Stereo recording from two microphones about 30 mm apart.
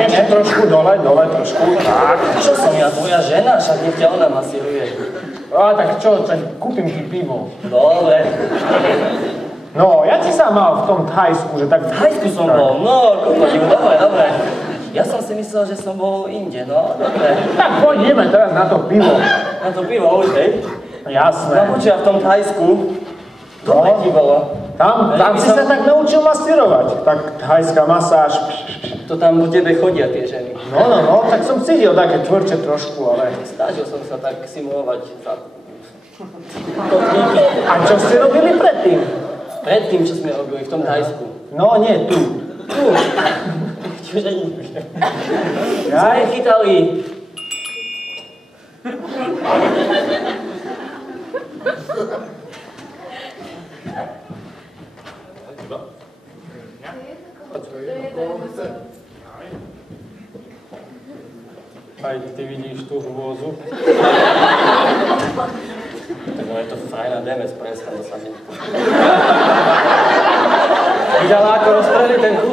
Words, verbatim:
Ne, trošku dole, dole, trošku, tak. Čo som ja, tvoja žena? Však nech ťa ona masíruje. A tak čo, tak kúpim ti pivo. Dobre. No, ja ti sa mal v tom Thajsku, že tak... V Thajsku som tak. Bol, no, kúpim, dobre, dobre. Ja som si myslel, že som bol inde, no, dobre. Tak poďme teraz na to pivo. Na to pivo, už, hej? Jasné. No, počuť, v tom Thajsku, dobre ti bolo. Tam, tam si sa tak naučil masírovať. Tak thajská masáž. To tam u tebe chodia tie ženy. No, no, no, tak som cítil také tvrdšie trošku, ale... Snažil som sa tak simulovať za... A čo ste robili predtým? Predtým, čo sme robili v tom Thajsku. No, nie, tu. Tu. Čože nebudem. Sme chytali... Aj ty vidíš tú hrôzu. Tak no je to fajná demes, prestaň sa. Videla, ako rozpreli ten kus?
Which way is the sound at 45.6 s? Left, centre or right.
Centre.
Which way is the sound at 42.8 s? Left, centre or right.
Centre.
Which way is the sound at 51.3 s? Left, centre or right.
Right.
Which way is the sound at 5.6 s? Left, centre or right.
Centre.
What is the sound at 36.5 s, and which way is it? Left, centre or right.
Chatter, centre.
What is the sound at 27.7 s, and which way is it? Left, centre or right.
A man's voice, centre.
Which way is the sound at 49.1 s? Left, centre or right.
Centre.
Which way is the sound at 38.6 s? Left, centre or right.
Centre.